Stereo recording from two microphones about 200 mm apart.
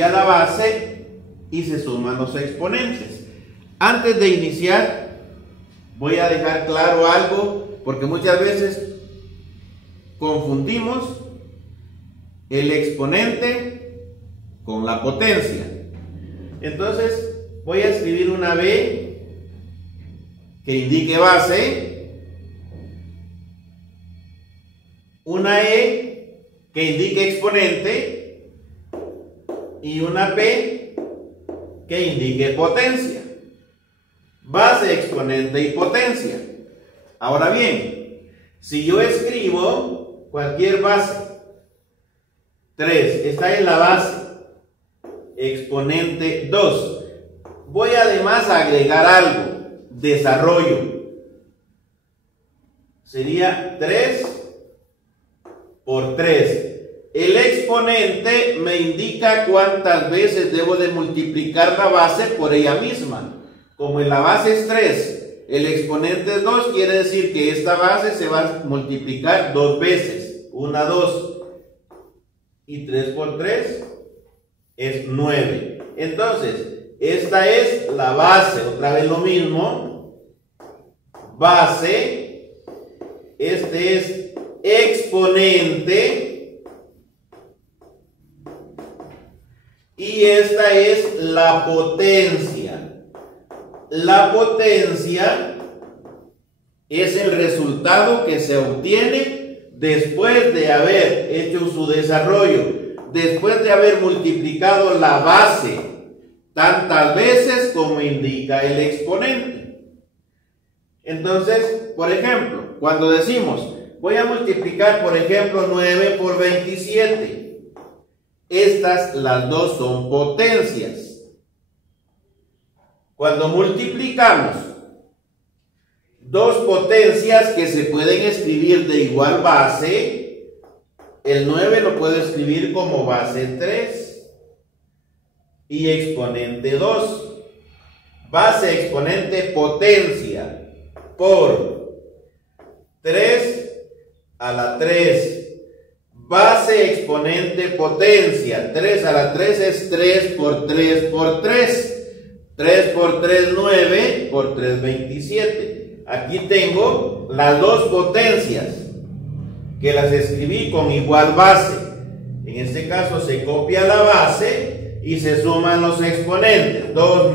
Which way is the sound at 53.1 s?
15° left (ahead or behind).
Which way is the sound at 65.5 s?
20° left (ahead or behind).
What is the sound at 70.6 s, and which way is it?
A man's voice, 10° left (ahead or behind).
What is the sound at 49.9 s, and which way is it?
A man's voice, 15° left (ahead or behind).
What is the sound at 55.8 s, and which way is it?
A man's voice, 15° left (ahead or behind).